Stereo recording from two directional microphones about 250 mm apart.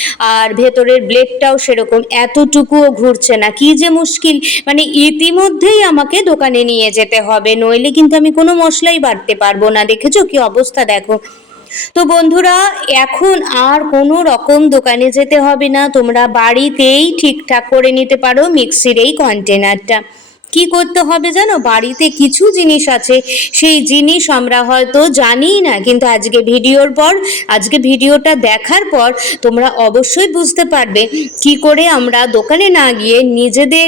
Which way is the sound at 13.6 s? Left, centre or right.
Left.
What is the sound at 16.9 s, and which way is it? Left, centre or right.
A woman's voice, left.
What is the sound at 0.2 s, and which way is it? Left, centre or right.
A woman's voice, left.